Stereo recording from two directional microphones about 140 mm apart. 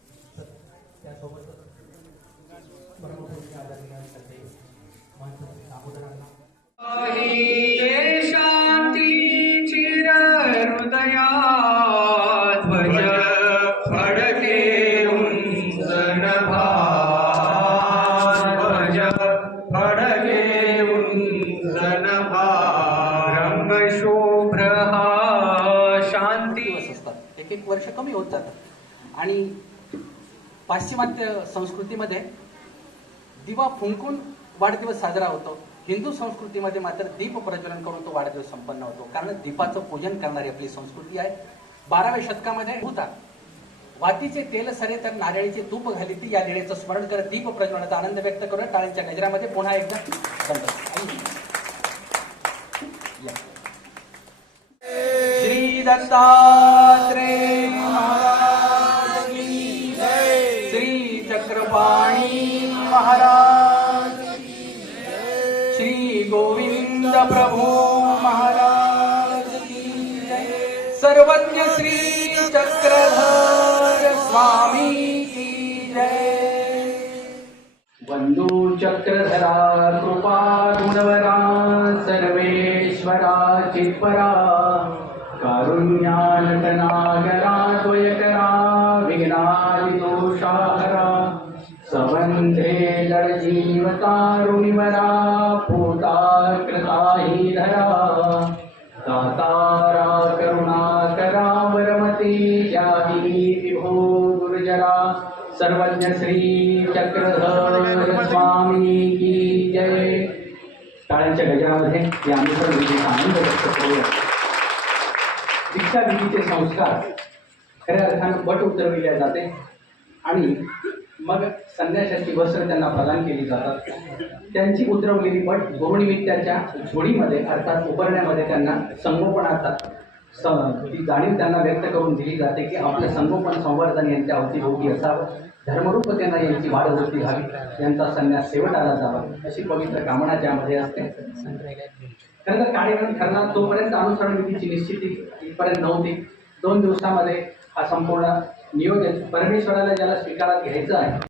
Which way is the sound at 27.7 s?
30° left (ahead or behind).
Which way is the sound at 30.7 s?
30° left (ahead or behind).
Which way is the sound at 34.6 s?
30° left (ahead or behind).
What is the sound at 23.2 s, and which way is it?
Mantra, 20° left (ahead or behind).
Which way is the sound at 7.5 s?
25° left (ahead or behind).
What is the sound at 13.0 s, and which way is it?
Chant, 10° left (ahead or behind).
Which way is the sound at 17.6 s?
25° left (ahead or behind).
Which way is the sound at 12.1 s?
15° left (ahead or behind).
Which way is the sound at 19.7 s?
25° left (ahead or behind).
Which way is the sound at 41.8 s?
30° left (ahead or behind).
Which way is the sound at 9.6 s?
20° left (ahead or behind).